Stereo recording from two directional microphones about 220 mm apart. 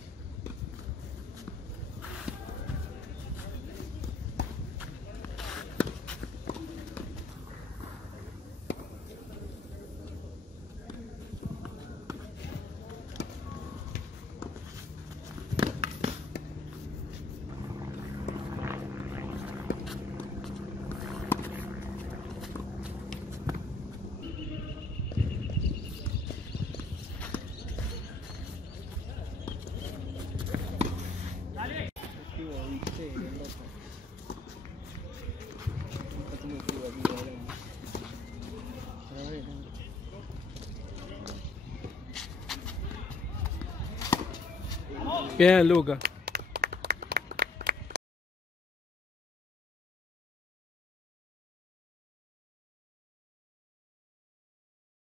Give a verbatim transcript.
Yeah, Luga.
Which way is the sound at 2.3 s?
5° right (ahead or behind).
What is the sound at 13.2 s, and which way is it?
Music, 55° left (ahead or behind).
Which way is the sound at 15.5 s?
25° right (ahead or behind).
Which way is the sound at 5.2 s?
5° left (ahead or behind).